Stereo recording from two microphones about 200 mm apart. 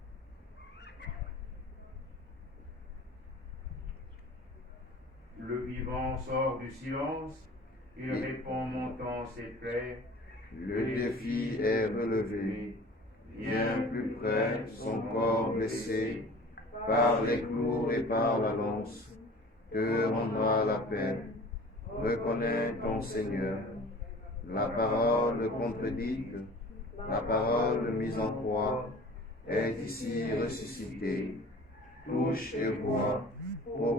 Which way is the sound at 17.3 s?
50° left (ahead or behind).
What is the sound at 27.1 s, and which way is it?
Mantra, 50° left (ahead or behind).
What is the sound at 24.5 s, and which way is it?
Mantra, 50° left (ahead or behind).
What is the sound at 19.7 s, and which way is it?
Mantra, 50° left (ahead or behind).